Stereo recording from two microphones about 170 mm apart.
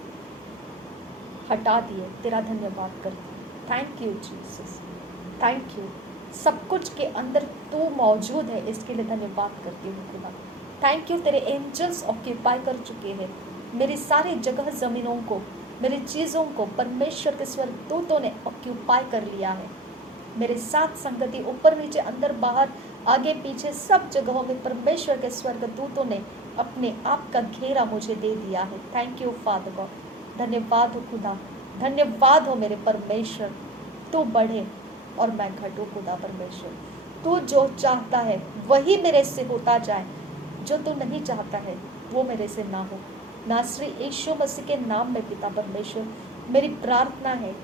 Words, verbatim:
हटा दिए, तेरा धन्यवाद करती हूँ। Thank you Jesus, thank you. सब कुछ के अंदर तू मौजूद है, इसके लिए धन्यवाद करती हूँ खुदा। थैंक यू, तेरे एंजल्स ऑक्यूपाई कर चुके हैं मेरी सारी जगह, ज़मीनों को, मेरी चीज़ों को परमेश्वर के स्वर्गदूतों ने ऑक्यूपाई कर लिया है। मेरे साथ संगति ऊपर नीचे अंदर बाहर आगे पीछे सब जगहों में परमेश्वर के स्वर्गदूतों ने अपने आप का घेरा मुझे दे दिया है। थैंक यू फादर गॉड, धन्यवाद हो खुदा, धन्यवाद हो मेरे परमेश्वर। तू बढ़े और मैं घटूं खुदा परमेश्वर। तू जो चाहता है वही मेरे से होता जाए, जो तू नहीं चाहता है वो मेरे से ना हो। नासरी यीशु मसीह के नाम में पिता परमेश्वर मेरी प्रार्थना है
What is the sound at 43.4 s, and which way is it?
A woman's voice, 35° right (ahead or behind).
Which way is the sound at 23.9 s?
35° right (ahead or behind).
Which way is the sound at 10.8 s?
35° right (ahead or behind).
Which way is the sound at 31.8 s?
35° right (ahead or behind).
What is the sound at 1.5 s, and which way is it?
A woman's voice, 35° right (ahead or behind).